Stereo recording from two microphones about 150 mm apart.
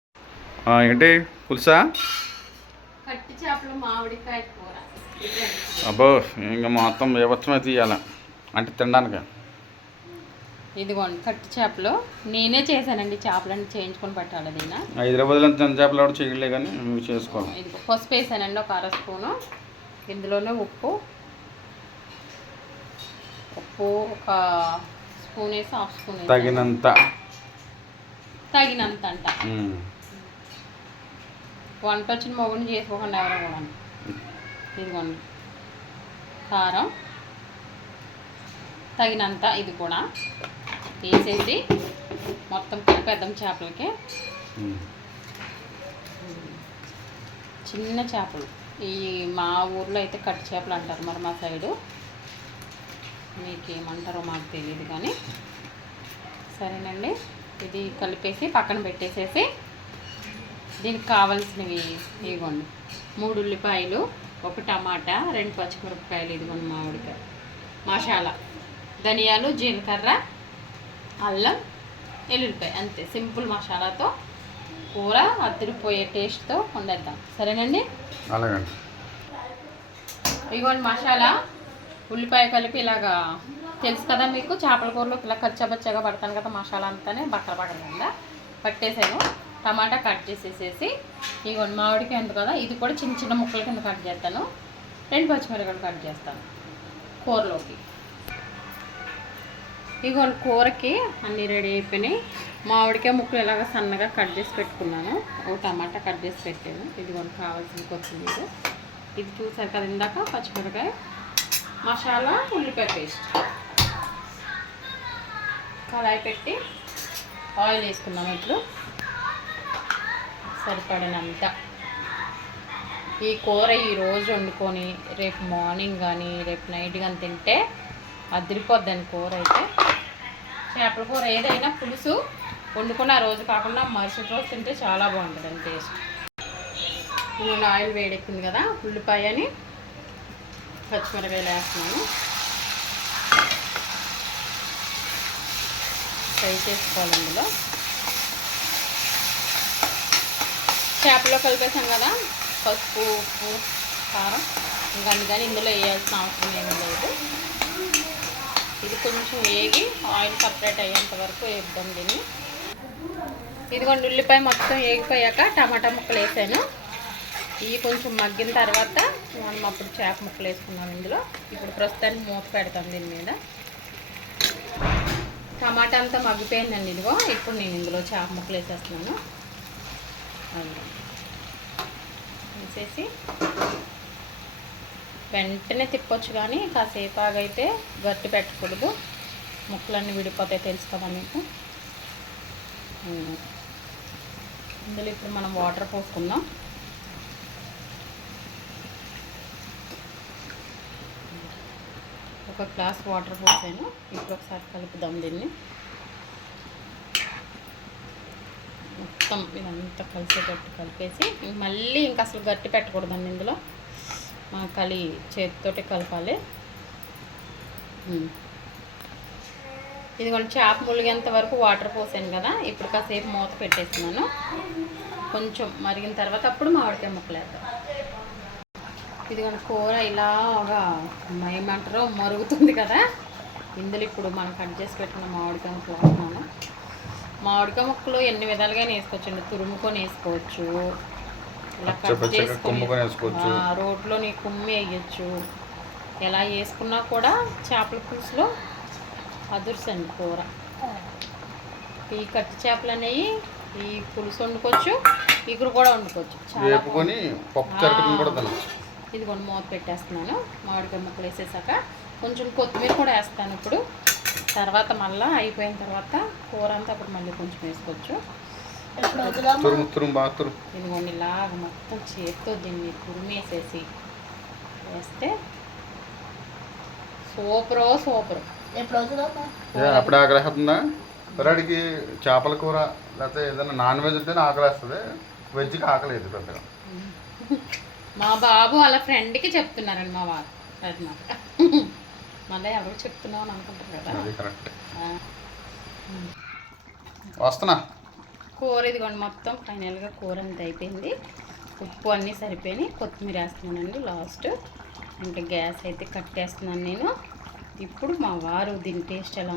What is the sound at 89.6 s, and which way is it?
A woman's voice, 30° left (ahead or behind).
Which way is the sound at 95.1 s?
35° left (ahead or behind).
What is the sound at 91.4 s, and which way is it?
A woman's voice, 40° left (ahead or behind).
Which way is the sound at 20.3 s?
15° left (ahead or behind).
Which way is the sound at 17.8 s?
35° left (ahead or behind).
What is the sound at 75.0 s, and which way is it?
A woman's voice, 50° left (ahead or behind).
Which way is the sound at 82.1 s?
40° left (ahead or behind).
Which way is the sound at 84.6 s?
30° left (ahead or behind).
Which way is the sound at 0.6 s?
5° right (ahead or behind).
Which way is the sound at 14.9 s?
5° right (ahead or behind).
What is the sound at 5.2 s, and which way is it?
A man's voice, 5° right (ahead or behind).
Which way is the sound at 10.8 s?
30° left (ahead or behind).